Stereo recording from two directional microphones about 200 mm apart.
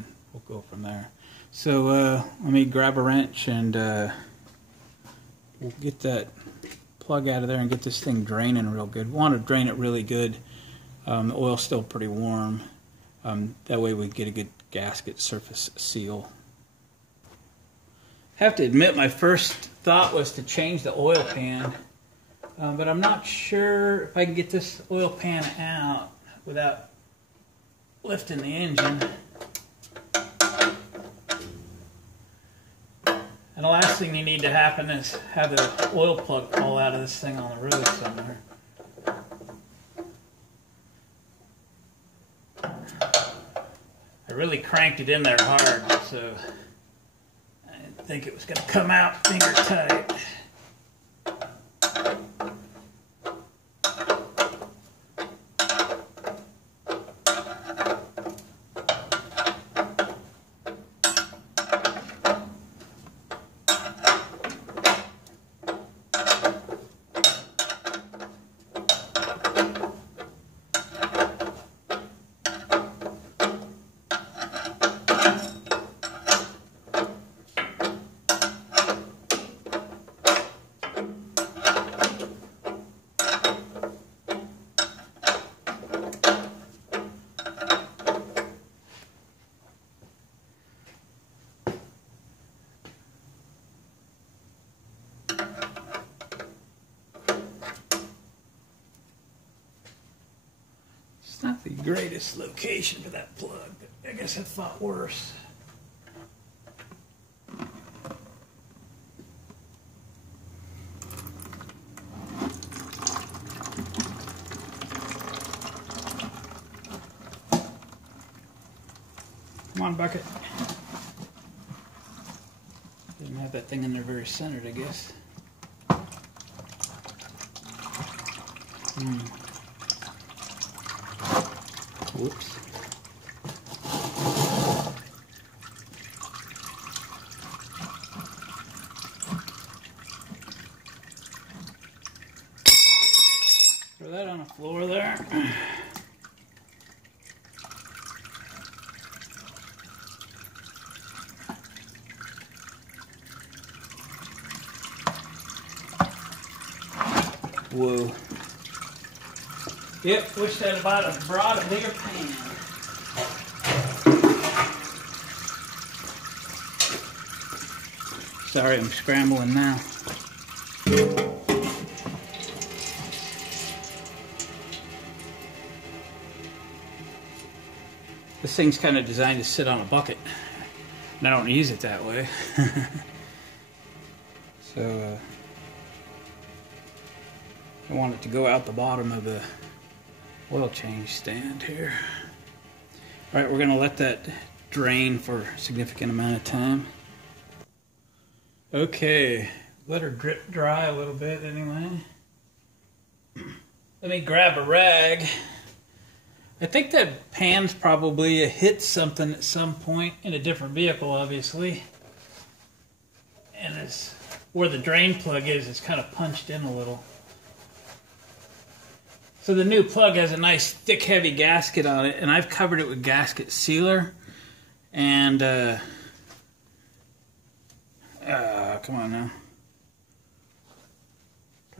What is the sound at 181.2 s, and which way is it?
Speech, 55° right (ahead or behind).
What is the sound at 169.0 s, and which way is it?
Speech, 60° right (ahead or behind).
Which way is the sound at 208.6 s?
55° right (ahead or behind).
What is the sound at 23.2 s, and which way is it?
Speech, 50° right (ahead or behind).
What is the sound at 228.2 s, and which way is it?
Speech, 60° right (ahead or behind).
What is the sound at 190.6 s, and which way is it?
Speech, 55° right (ahead or behind).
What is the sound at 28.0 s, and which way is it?
Speech, 45° right (ahead or behind).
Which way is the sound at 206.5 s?
55° right (ahead or behind).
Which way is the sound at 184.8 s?
50° right (ahead or behind).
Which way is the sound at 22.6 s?
45° right (ahead or behind).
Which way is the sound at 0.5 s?
30° right (ahead or behind).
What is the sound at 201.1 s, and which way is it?
Mantra, 40° right (ahead or behind).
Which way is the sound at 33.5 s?
50° right (ahead or behind).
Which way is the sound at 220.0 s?
45° right (ahead or behind).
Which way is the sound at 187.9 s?
55° right (ahead or behind).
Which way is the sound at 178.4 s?
55° right (ahead or behind).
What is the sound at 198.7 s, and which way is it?
A man's voice, 40° right (ahead or behind).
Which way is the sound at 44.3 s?
45° right (ahead or behind).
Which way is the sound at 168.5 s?
40° right (ahead or behind).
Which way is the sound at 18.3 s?
40° right (ahead or behind).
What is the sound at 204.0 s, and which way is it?
A man's voice, 45° right (ahead or behind).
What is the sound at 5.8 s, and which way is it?
Speech, 30° right (ahead or behind).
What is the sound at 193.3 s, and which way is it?
A man's voice, 55° right (ahead or behind).